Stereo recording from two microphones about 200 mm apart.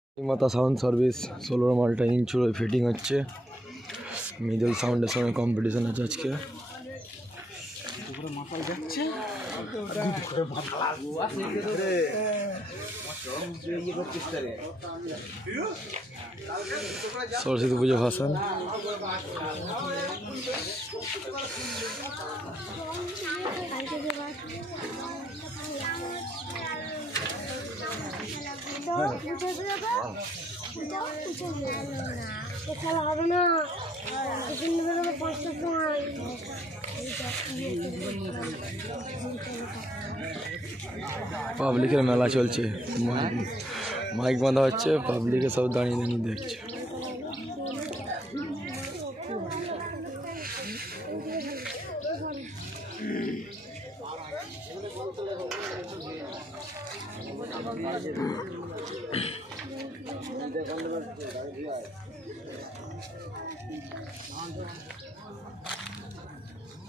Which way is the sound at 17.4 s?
Centre (ahead or behind).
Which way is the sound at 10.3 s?
20° left (ahead or behind).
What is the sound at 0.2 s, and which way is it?
Speech, centre (ahead or behind).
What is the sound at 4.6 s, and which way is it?
Speech, centre (ahead or behind).